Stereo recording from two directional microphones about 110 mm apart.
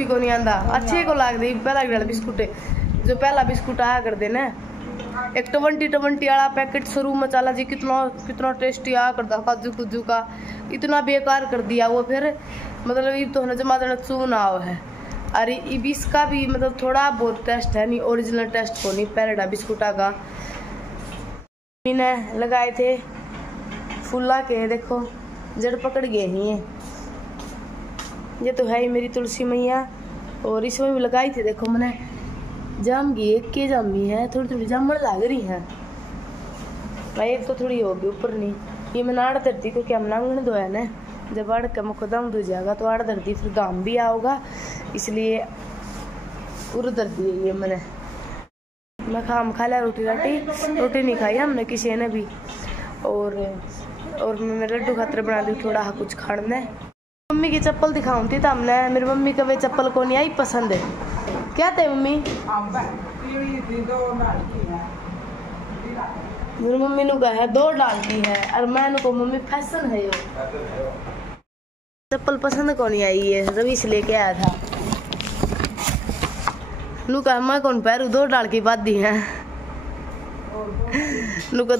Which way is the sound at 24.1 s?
20° left (ahead or behind).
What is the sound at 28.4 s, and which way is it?
A woman's voice, 15° left (ahead or behind).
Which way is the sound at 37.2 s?
10° left (ahead or behind).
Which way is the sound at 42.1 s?
20° left (ahead or behind).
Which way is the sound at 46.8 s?
Centre (ahead or behind).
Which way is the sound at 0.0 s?
15° left (ahead or behind).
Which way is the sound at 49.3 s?
10° left (ahead or behind).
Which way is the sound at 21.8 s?
20° left (ahead or behind).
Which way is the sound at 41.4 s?
10° right (ahead or behind).